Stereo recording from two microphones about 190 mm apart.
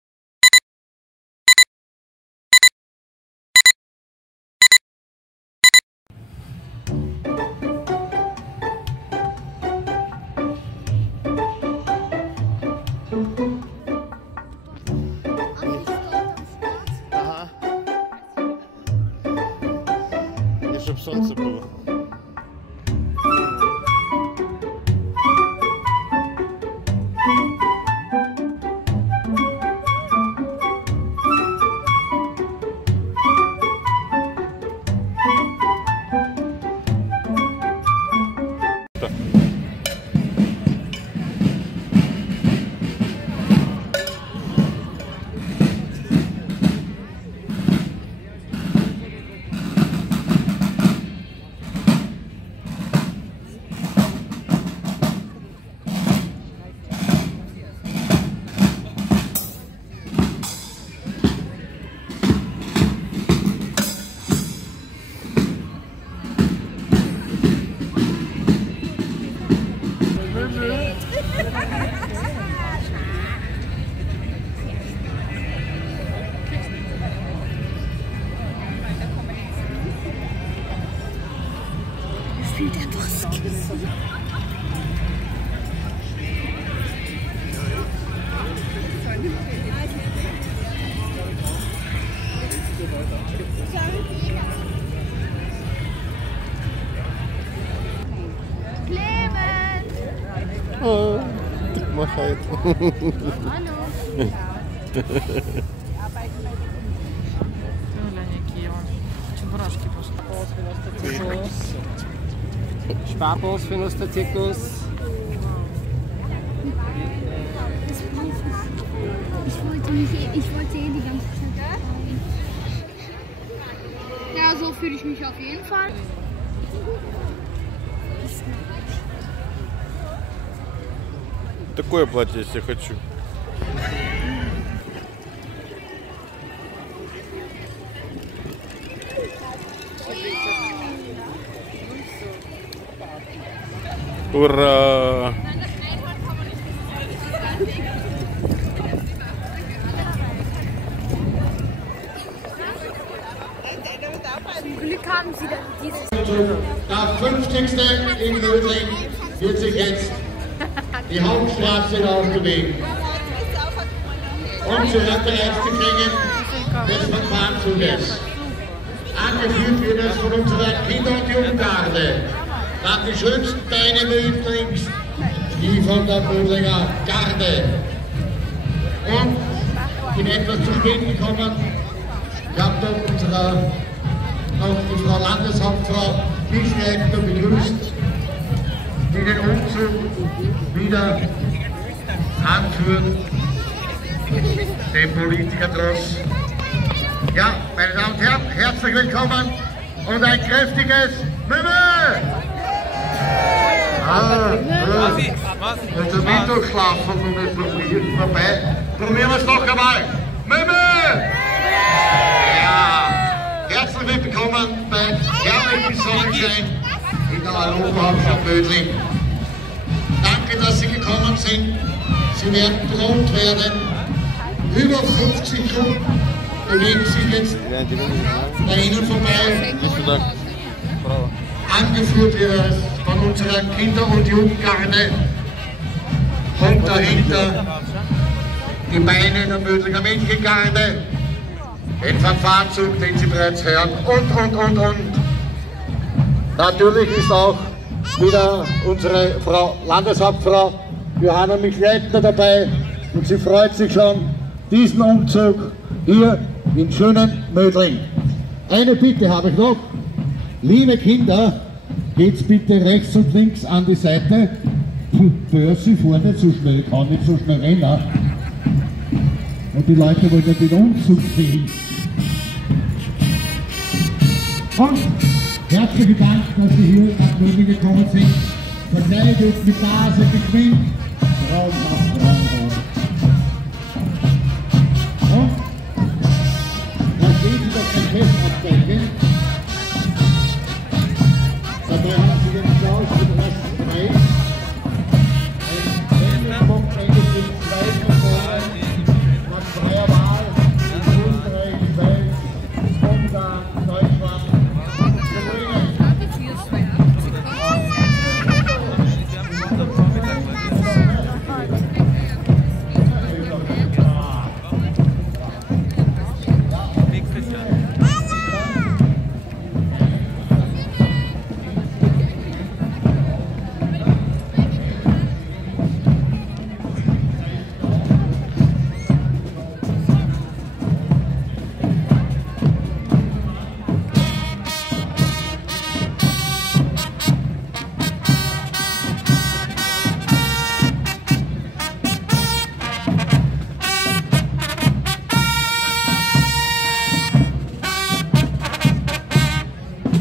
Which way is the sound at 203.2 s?
15° right (ahead or behind).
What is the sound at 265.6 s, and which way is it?
A man's voice, 25° right (ahead or behind).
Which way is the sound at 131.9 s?
5° right (ahead or behind).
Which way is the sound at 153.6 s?
35° right (ahead or behind).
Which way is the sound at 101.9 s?
30° right (ahead or behind).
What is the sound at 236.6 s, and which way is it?
A child's voice, centre (ahead or behind).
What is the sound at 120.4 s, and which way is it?
Music, 55° right (ahead or behind).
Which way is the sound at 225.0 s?
20° right (ahead or behind).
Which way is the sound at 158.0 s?
30° right (ahead or behind).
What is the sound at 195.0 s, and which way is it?
A man's voice, 5° left (ahead or behind).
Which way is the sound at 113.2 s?
30° right (ahead or behind).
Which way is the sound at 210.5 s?
5° left (ahead or behind).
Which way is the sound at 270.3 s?
65° left (ahead or behind).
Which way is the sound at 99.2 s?
40° right (ahead or behind).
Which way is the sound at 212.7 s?
Centre (ahead or behind).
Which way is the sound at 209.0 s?
5° left (ahead or behind).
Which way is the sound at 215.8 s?
35° right (ahead or behind).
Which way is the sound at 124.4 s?
55° right (ahead or behind).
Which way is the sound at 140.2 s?
50° right (ahead or behind).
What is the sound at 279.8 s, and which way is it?
Music, 50° right (ahead or behind).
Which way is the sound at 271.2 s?
50° left (ahead or behind).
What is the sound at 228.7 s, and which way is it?
A man's voice, centre (ahead or behind).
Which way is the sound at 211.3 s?
10° right (ahead or behind).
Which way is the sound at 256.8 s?
10° right (ahead or behind).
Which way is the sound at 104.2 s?
25° right (ahead or behind).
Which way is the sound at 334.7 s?
20° left (ahead or behind).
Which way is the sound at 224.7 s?
Centre (ahead or behind).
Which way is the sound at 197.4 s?
5° left (ahead or behind).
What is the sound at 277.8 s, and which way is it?
Speech, 65° right (ahead or behind).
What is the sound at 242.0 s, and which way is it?
A child's voice, 5° left (ahead or behind).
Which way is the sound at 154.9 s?
10° right (ahead or behind).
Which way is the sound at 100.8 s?
25° right (ahead or behind).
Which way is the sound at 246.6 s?
5° right (ahead or behind).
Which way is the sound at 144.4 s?
10° right (ahead or behind).